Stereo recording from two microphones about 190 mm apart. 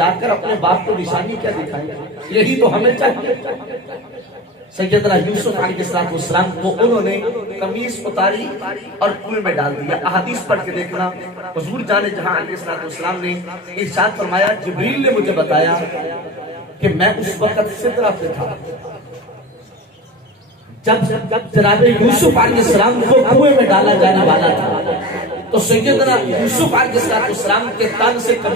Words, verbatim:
आकर अपने बाप को निशानी क्या दिखाएंगे? यही तो हमें चाहिए। सैयदना यूसुफ अलैहिस्सलाम को उन्होंने कमीज उतारी और कुएं में डाल दिया। अहादीस पढ़ के देखना, हुजूर जाने जहां अलैहिस्सलाम ने इरशाद फरमाया, जिब्रील ने मुझे बताया कि मैं उस वक्त सिदरा पे था जब जब जनाब यूसुफ अलैहिस्सलाम को कुएं में डाला जाने वाला था, तो सैयदना यूसुफ अलैहिस्सलाम के तन से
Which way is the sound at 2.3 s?
25° right (ahead or behind).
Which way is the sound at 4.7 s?
25° right (ahead or behind).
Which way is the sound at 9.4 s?
30° right (ahead or behind).